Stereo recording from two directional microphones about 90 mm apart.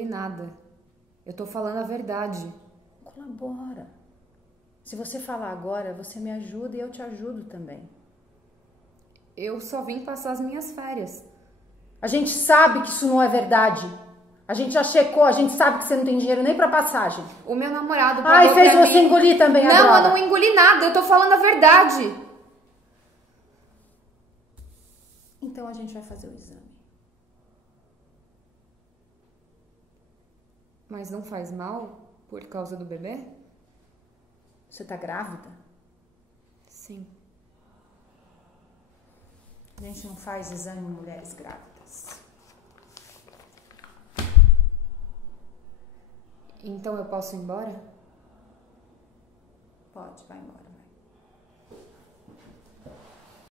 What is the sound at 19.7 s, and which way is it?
A woman's voice, 35° right (ahead or behind).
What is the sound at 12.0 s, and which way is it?
A woman's voice, 20° left (ahead or behind).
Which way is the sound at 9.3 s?
35° right (ahead or behind).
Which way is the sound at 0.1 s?
35° right (ahead or behind).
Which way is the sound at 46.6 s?
35° right (ahead or behind).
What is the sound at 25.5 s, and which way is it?
A woman's voice, 30° left (ahead or behind).